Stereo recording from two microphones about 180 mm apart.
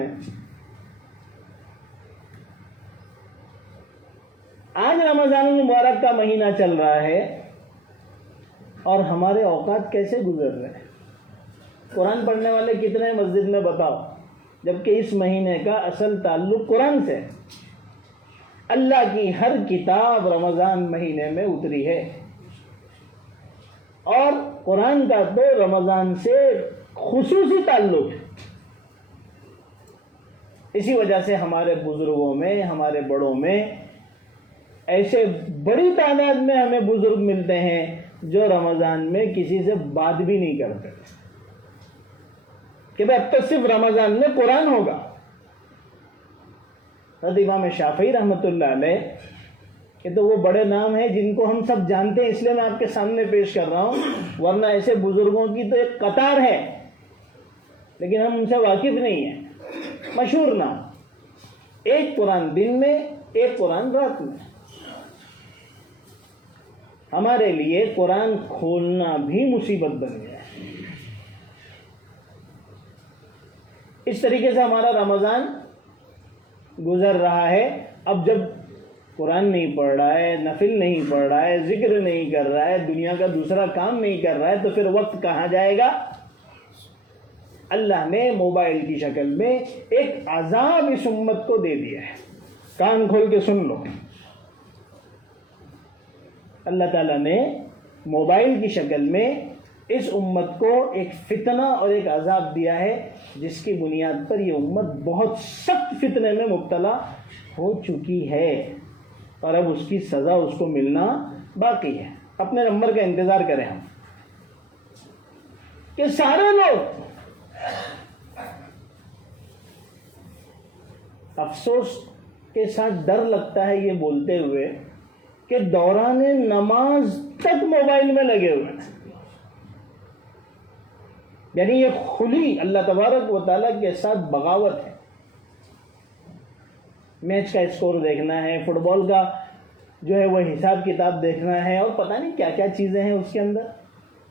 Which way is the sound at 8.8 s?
65° left (ahead or behind).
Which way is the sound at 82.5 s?
60° left (ahead or behind).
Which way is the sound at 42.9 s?
65° left (ahead or behind).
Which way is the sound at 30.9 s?
65° left (ahead or behind).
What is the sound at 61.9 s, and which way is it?
Speech, 65° left (ahead or behind).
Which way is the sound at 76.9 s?
65° left (ahead or behind).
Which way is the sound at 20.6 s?
65° left (ahead or behind).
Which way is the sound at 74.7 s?
55° left (ahead or behind).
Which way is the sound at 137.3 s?
60° left (ahead or behind).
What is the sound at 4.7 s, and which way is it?
A man's voice, 70° left (ahead or behind).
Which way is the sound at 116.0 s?
70° left (ahead or behind).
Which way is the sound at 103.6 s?
65° left (ahead or behind).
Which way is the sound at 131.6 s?
65° left (ahead or behind).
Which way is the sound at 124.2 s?
65° left (ahead or behind).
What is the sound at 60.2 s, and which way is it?
A man's voice, 65° left (ahead or behind).